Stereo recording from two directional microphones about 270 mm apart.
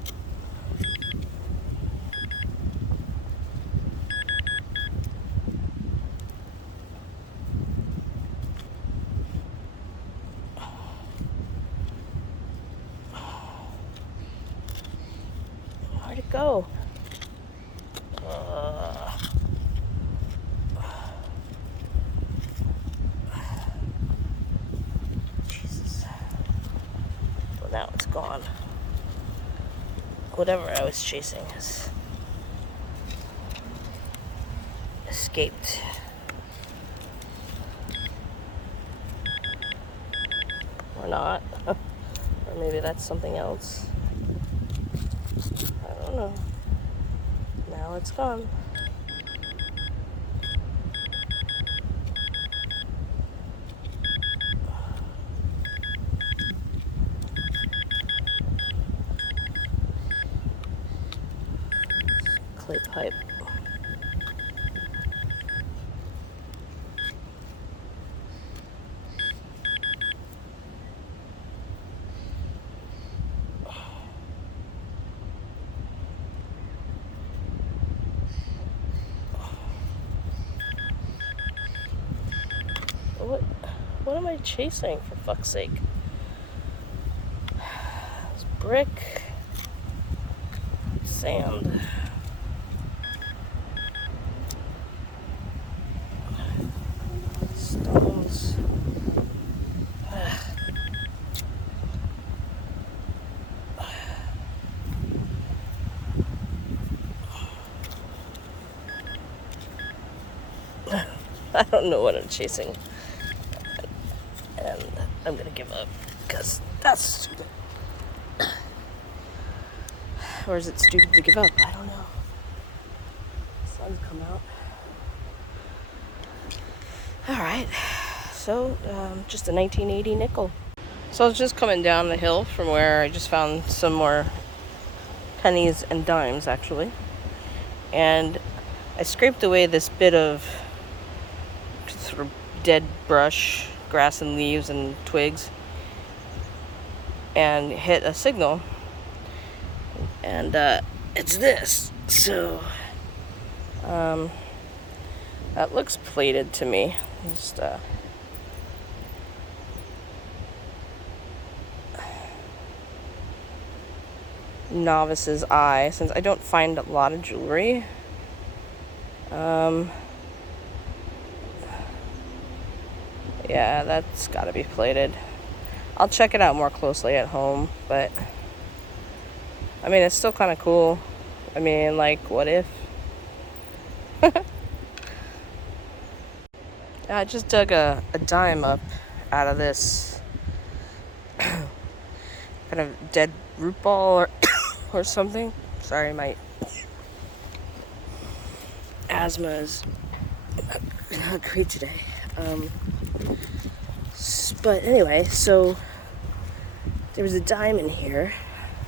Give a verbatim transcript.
Where'd it go? Uh, Jesus. Well, now it's gone. Whatever I was chasing has escaped. Or not. Or maybe that's something else. I don't know. Now it's gone. Clay pipe. What, what am I chasing, for fuck's sake? It's brick, sand. Stones. I don't know what I'm chasing. And I'm gonna give up, because that's stupid. Or is it stupid to give up? I don't know. The sun's come out. Alright, so um, just a nineteen eighty nickel. So I was just coming down the hill from where I just found some more pennies and dimes, actually. And I scraped away this bit of sort of dead brush, grass and leaves and twigs, and hit a signal, and uh, it's this. So um, that looks plated to me. Just uh, novice's eye, since I don't find a lot of jewelry. Um, Yeah, that's gotta be plated. I'll check it out more closely at home, but I mean, it's still kind of cool. I mean, like, what if? I just dug a, a dime up out of this kind of dead root ball or, or something. Sorry, my asthma is not great today. Um, But anyway, so there was a dime in here,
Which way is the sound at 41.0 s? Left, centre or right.
Centre.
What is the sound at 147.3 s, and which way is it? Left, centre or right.
Speech, centre.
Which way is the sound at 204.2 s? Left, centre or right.
Centre.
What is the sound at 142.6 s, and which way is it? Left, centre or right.
Speech, centre.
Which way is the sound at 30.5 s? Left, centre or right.
Centre.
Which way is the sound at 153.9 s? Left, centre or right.
Centre.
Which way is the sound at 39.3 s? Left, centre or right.
Centre.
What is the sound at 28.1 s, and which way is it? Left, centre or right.
Speech, centre.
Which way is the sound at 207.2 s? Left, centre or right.
Centre.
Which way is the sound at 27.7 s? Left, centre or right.
Centre.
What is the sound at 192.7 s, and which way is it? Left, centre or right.
Speech, centre.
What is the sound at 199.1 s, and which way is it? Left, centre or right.
Speech, centre.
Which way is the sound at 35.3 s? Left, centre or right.
Centre.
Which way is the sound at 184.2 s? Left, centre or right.
Centre.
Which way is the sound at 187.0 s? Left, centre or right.
Centre.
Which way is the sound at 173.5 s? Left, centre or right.
Centre.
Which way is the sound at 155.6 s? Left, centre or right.
Centre.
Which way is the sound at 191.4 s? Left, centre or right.
Centre.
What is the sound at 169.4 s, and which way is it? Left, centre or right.
Speech, centre.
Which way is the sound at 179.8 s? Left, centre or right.
Centre.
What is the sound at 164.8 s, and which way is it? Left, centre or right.
Speech, centre.